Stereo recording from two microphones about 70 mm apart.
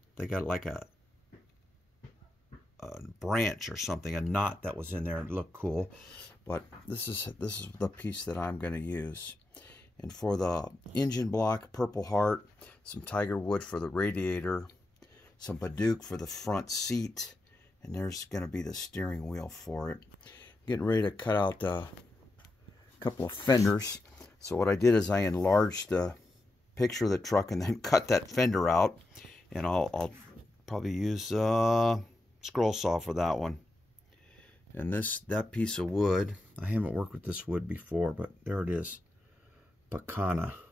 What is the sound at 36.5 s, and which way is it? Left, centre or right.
Speech, right.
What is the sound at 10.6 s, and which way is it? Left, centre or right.
Speech, left.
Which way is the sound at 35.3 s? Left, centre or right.
Centre.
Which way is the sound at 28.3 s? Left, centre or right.
Centre.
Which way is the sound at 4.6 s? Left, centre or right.
Right.